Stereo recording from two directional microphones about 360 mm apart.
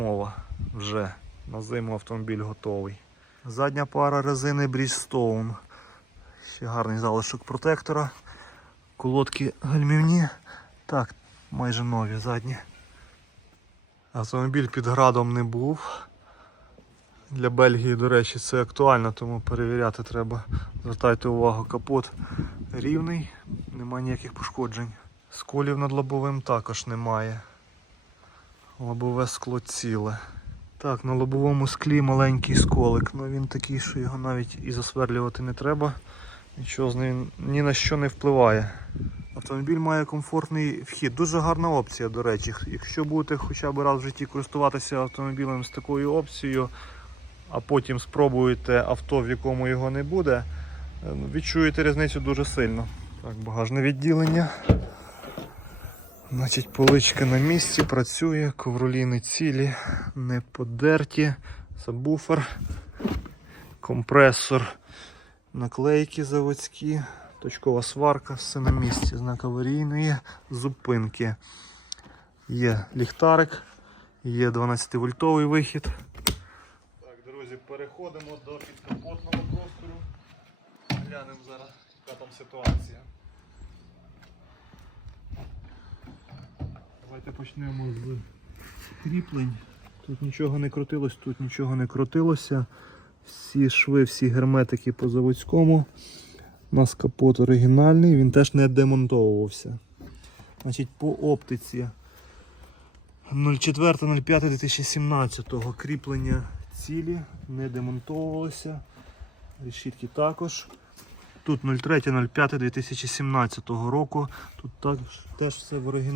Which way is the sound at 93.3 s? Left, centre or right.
Centre.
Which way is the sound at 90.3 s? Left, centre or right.
Centre.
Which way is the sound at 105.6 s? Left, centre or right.
Centre.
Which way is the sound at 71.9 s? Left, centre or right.
Centre.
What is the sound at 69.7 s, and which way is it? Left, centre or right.
Speech, centre.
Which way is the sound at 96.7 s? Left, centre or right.
Right.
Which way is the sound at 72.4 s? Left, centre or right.
Centre.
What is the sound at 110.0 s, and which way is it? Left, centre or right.
Speech, centre.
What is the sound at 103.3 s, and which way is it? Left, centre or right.
Speech, left.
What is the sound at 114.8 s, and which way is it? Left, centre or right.
Speech, centre.